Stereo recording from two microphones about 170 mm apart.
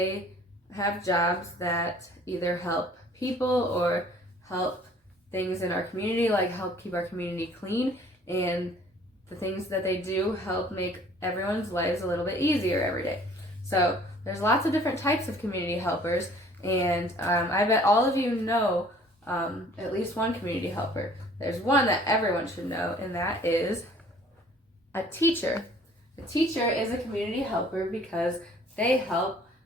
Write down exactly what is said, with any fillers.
They have jobs that either help people or help things in our community, like help keep our community clean, and the things that they do help make everyone's lives a little bit easier every day. So there's lots of different types of community helpers, and um, I bet all of you know um, at least one community helper. There's one that everyone should know, and that is a teacher. A teacher is a community helper because they help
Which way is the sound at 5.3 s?
15° left (ahead or behind).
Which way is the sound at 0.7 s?
20° left (ahead or behind).